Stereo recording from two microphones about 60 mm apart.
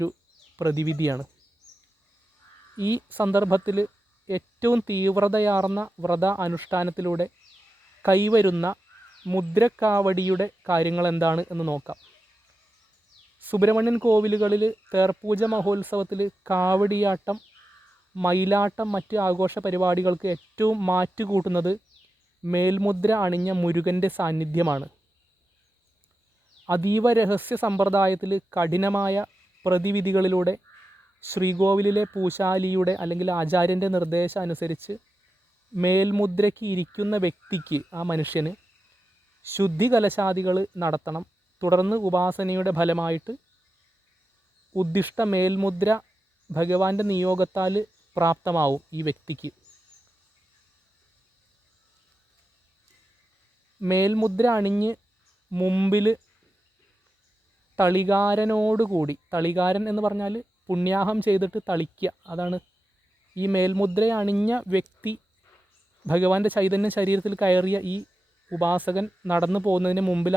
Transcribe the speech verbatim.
ഒരു പ്രതിവിധിയാണ്. ഈ സന്ദർഭത്തിൽ ഏറ്റവും തീവ്രതയാർന്ന വ്രത അനുഷ്ഠാനത്തിലൂടെ കൈവരുന്ന മുദ്രക്കാവടിയുടെ കാര്യങ്ങൾ എന്താണ് എന്ന് നോക്കാം. സുബ്രഹ്മണ്യൻ കോവിലുകളിൽ തേർപ്പൂജ മഹോത്സവത്തിൽ കാവടിയാട്ടം, മയിലാട്ടം, മറ്റ് ആഘോഷ പരിപാടികൾക്ക് ഏറ്റവും മാറ്റുകൂട്ടുന്നത് മേൽമുദ്ര അണിഞ്ഞ മുരുകൻ്റെ സാന്നിധ്യമാണ്. അതീവ രഹസ്യ സമ്പ്രദായത്തിൽ കഠിനമായ പ്രതിവിധികളിലൂടെ ശ്രീകോവിലിലെ പൂശാലിയുടെ അല്ലെങ്കിൽ ആചാര്യൻ്റെ നിർദ്ദേശം അനുസരിച്ച് മേൽമുദ്രയ്ക്ക് ഇരിക്കുന്ന വ്യക്തിക്ക്, ആ മനുഷ്യന് ശുദ്ധി കലശാദികൾ നടത്തണം. തുടർന്ന് ഉപാസനയുടെ ഫലമായിട്ട് ഉദ്ദിഷ്ട മേൽമുദ്ര ഭഗവാന്റെ നിയോഗത്താൽ പ്രാപ്തമാവും ഈ വ്യക്തിക്ക്. മേൽമുദ്ര അണിഞ്ഞ് മുമ്പിൽ തളികാരനോടുകൂടി, തളികാരൻ എന്ന് പറഞ്ഞാൽ പുണ്യാഹം ചെയ്തിട്ട് തളിക്കുക, അതാണ് ഈ മേൽമുദ്ര അണിഞ്ഞ വ്യക്തി ഭഗവാന്റെ ചൈതന്യ ശരീരത്തിൽ കയറിയ ഈ ഉപാസകൻ നടന്നു പോകുന്നതിന് മുമ്പിൽ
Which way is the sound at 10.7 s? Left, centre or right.
Right.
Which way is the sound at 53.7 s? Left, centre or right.
Right.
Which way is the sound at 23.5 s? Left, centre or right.
Right.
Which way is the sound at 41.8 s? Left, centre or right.
Right.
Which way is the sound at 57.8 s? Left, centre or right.
Right.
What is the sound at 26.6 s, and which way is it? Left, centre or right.
Speech, right.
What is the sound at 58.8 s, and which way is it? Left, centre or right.
Speech, right.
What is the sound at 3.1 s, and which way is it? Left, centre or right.
Speech, right.